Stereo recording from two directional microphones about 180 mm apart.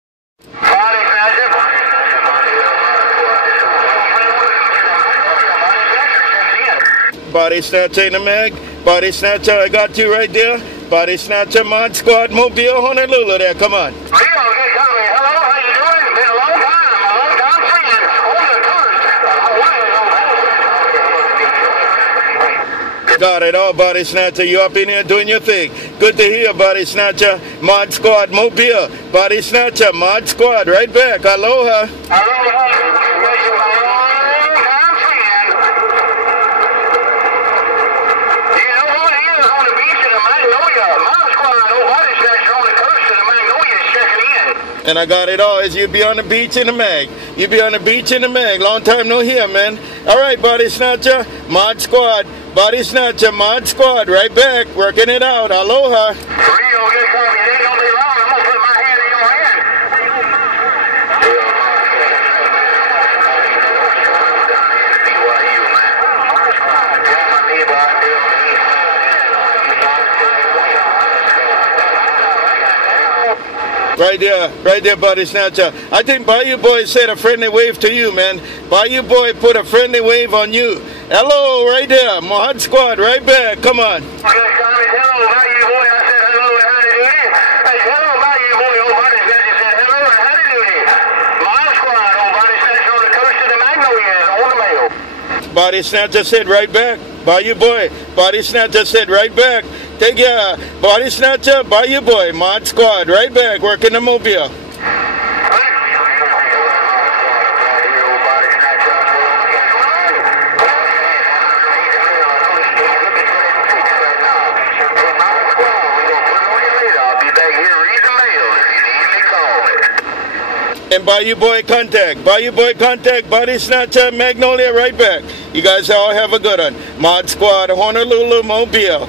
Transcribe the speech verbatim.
Body snatcher in the mag. Body snatcher, I got you right there. Body snatcher, mod squad, Mobile, Honolulu there, come on. Rio, hey, Tommy, hello, how you doing? It's been a long time, a long time friend. Hold the Got it all, Body Snatcher, you up in here doing your thing. Good to hear, Body Snatcher, mod squad, Mobile. Body Snatcher, mod squad, right back, aloha. Aloha. And I got it all as you be on the beach in the mag. You be on the beach in the mag. Long time no here, man. All right, Body Snatcher, mod squad. Body Snatcher, mod squad. Right back, working it out. Aloha. Rio, you told me it ain't gonna be long. I'm gonna put my hand in your hand. Right there, right there, Body Snatcher. I think Bayou Boy said a friendly wave to you, man. Bayou Boy put a friendly wave on you. Hello, right there, mod squad, right back. Come on. Okay, Tommy, hello, Bayou Boy. I said hello and howdy doody. Hey, hello, Bayou Boy. Old Body Snatcher said hello and howdy doody. Mod squad, old Body Snatcher on the coast of the Magnolias, on the mail. Body Snatcher said right back. Bayou Boy. Body Snatcher said right back. Take care. Body Snatcher, Bayou Boy, mod squad, right back, working the Mobile. And Bayou Boy contact, Bayou Boy contact, Body Snatcher, Magnolia, right back. You guys all have a good one. Mod squad, Honolulu, Mobile.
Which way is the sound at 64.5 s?
45° right (ahead or behind).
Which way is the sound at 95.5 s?
35° right (ahead or behind).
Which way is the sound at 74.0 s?
35° right (ahead or behind).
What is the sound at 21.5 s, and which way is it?
Radio, 45° right (ahead or behind).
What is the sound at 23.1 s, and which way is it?
Speech, 30° right (ahead or behind).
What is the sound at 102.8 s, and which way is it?
Vehicle, 30° right (ahead or behind).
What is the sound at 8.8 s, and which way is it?
Vehicle, 30° right (ahead or behind).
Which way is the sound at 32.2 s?
45° right (ahead or behind).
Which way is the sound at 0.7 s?
45° right (ahead or behind).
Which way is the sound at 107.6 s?
40° right (ahead or behind).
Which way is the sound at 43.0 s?
45° right (ahead or behind).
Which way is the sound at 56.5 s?
45° right (ahead or behind).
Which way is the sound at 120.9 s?
35° right (ahead or behind).